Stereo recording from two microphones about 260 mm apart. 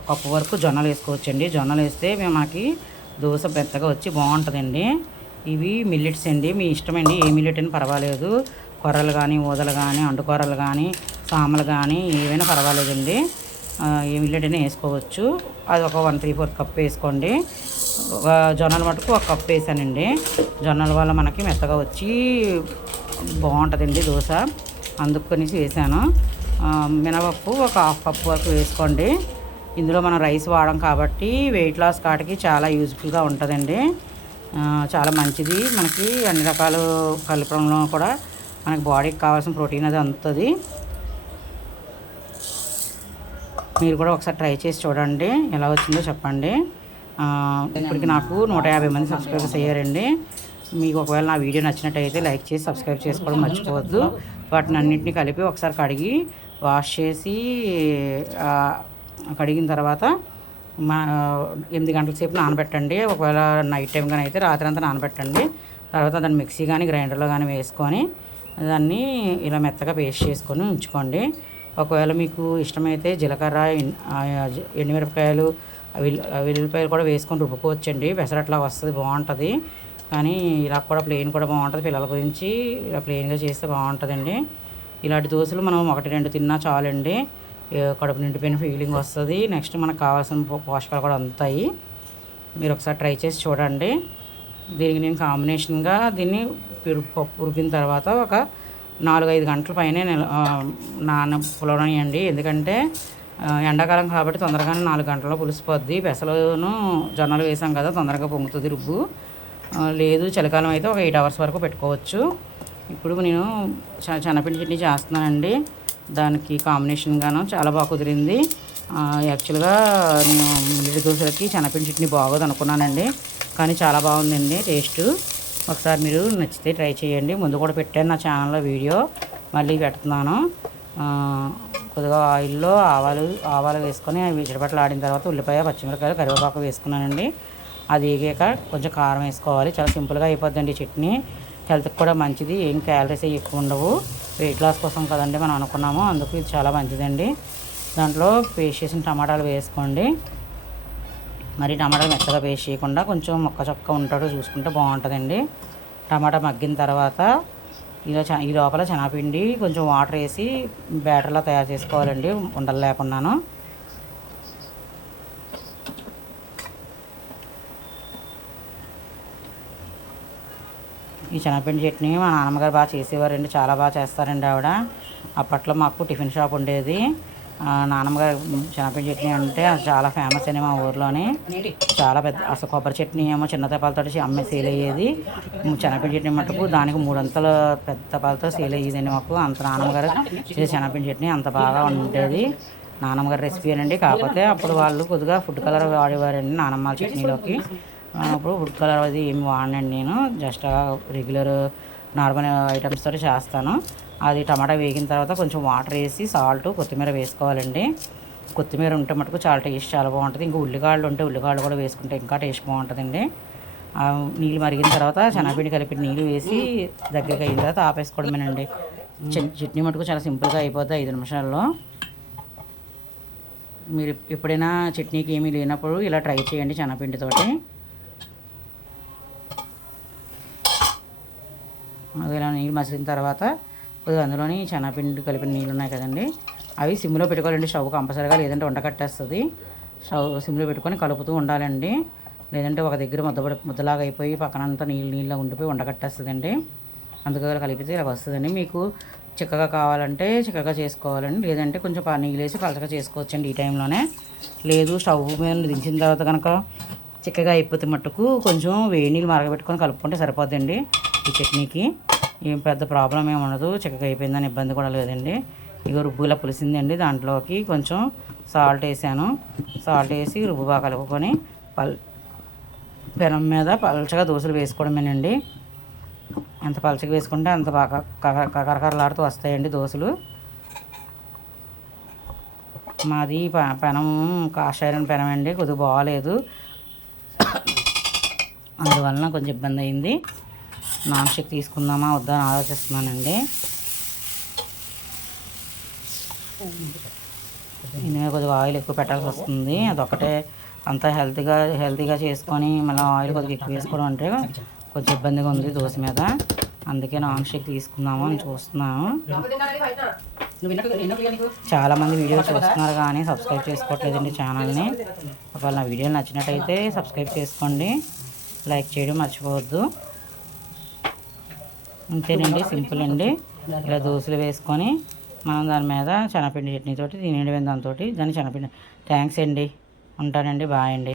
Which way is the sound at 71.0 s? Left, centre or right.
Centre.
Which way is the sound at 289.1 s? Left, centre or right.
Centre.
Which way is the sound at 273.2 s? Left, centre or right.
Centre.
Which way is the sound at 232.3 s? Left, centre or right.
Centre.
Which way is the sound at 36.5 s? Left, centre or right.
Centre.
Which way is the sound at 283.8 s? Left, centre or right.
Centre.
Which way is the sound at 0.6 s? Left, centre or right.
Centre.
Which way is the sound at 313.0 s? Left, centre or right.
Centre.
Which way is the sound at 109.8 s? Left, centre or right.
Centre.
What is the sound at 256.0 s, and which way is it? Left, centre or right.
Speech, centre.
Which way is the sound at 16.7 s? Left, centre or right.
Centre.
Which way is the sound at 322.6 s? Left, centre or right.
Centre.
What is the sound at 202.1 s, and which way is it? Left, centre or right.
Speech, centre.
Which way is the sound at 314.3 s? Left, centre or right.
Centre.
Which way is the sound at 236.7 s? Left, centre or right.
Centre.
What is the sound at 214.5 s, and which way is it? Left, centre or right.
Speech, centre.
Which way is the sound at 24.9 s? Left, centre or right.
Centre.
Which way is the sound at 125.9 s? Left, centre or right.
Centre.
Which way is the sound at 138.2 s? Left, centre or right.
Centre.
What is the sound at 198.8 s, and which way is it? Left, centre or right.
Speech, centre.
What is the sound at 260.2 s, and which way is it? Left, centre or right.
Speech, centre.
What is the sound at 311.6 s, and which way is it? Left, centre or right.
Speech, centre.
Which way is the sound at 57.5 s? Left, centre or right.
Centre.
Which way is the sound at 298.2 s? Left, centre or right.
Centre.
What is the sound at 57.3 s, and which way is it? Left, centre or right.
Speech, right.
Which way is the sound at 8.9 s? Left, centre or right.
Centre.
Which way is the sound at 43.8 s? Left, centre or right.
Centre.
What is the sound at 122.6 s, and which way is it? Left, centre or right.
Speech, centre.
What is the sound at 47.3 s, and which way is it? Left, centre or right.
Speech, centre.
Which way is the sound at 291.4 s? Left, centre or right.
Centre.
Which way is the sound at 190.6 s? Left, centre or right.
Centre.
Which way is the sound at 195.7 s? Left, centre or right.
Right.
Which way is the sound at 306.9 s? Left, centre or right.
Centre.